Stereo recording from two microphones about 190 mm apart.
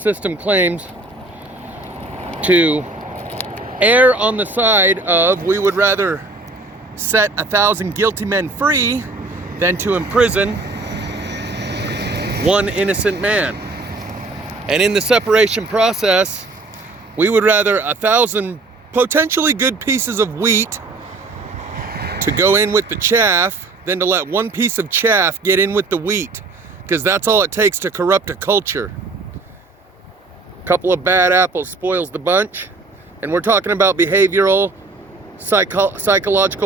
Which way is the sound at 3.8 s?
10° right (ahead or behind).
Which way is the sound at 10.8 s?
65° right (ahead or behind).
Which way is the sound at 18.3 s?
10° right (ahead or behind).